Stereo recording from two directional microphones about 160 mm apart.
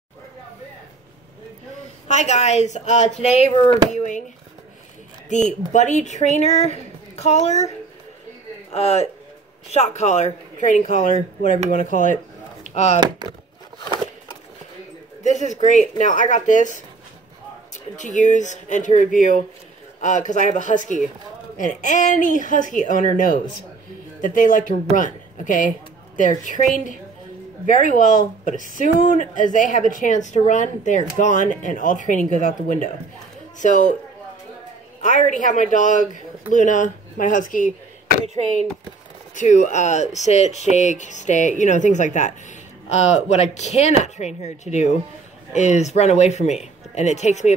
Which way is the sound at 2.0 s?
45° left (ahead or behind).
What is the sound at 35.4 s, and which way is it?
Speech, 50° left (ahead or behind).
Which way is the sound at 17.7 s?
50° left (ahead or behind).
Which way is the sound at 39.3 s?
45° left (ahead or behind).